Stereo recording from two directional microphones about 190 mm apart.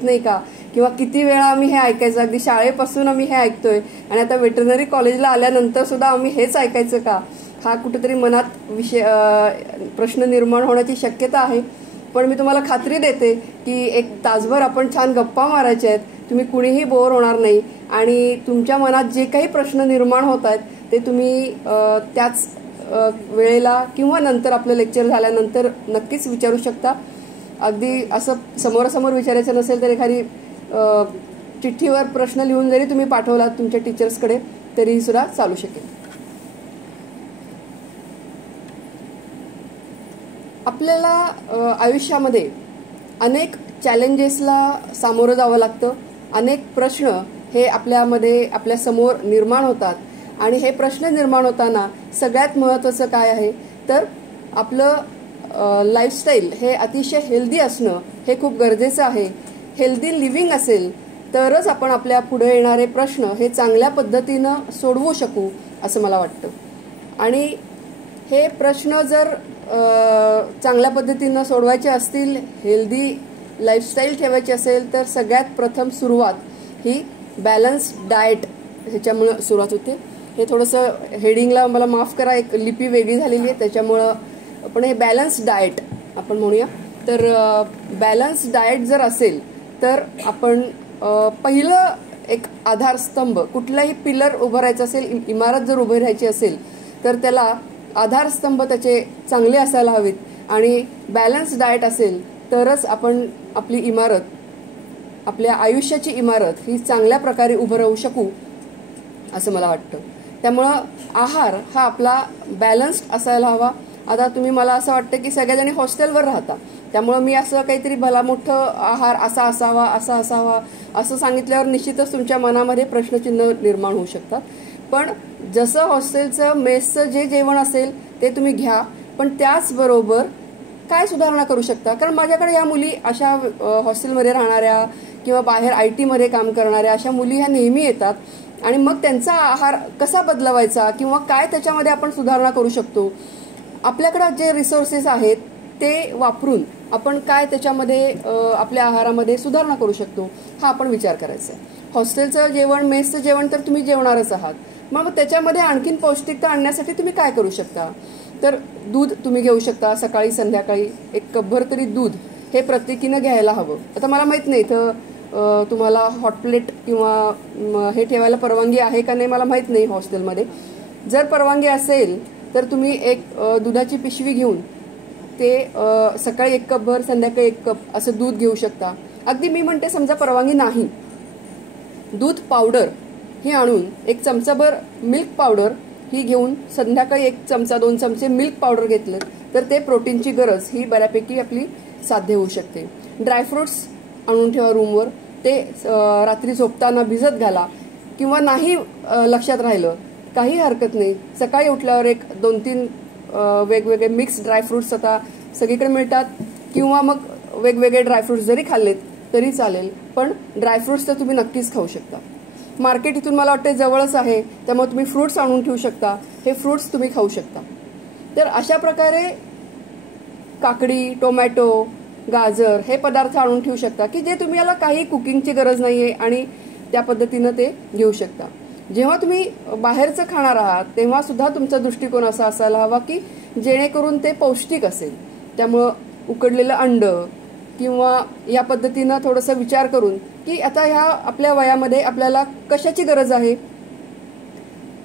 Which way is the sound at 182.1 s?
20° left (ahead or behind).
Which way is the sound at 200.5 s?
20° left (ahead or behind).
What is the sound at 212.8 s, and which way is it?
A woman's voice, 15° left (ahead or behind).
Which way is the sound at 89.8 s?
20° left (ahead or behind).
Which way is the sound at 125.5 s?
20° left (ahead or behind).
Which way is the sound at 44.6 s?
20° left (ahead or behind).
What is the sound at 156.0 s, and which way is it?
A woman's voice, 20° left (ahead or behind).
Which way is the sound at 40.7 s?
25° left (ahead or behind).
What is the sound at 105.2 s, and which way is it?
A woman's voice, 25° left (ahead or behind).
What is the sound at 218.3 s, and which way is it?
A woman's voice, 20° left (ahead or behind).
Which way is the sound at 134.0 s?
20° left (ahead or behind).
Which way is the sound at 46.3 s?
20° left (ahead or behind).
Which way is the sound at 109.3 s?
20° left (ahead or behind).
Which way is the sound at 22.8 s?
20° left (ahead or behind).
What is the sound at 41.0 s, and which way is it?
A woman's voice, 25° left (ahead or behind).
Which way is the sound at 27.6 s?
20° left (ahead or behind).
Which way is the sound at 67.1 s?
25° left (ahead or behind).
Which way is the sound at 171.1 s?
20° left (ahead or behind).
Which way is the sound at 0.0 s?
15° left (ahead or behind).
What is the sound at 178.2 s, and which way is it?
A woman's voice, 20° left (ahead or behind).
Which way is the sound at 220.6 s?
15° left (ahead or behind).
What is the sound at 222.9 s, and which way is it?
A man's voice, 20° left (ahead or behind).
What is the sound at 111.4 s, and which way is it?
A woman's voice, 25° left (ahead or behind).